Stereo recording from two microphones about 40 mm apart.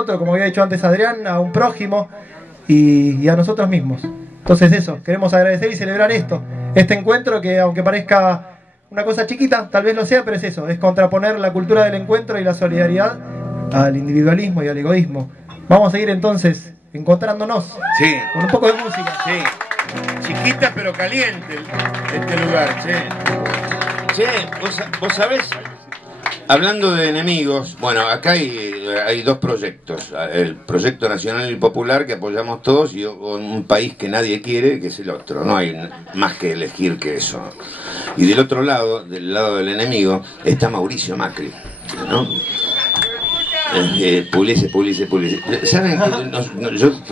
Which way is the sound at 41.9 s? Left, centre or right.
Right.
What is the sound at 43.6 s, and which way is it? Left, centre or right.
Speech, right.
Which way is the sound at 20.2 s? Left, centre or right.
Right.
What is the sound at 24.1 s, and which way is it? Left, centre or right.
Speech, right.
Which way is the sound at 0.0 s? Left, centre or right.
Right.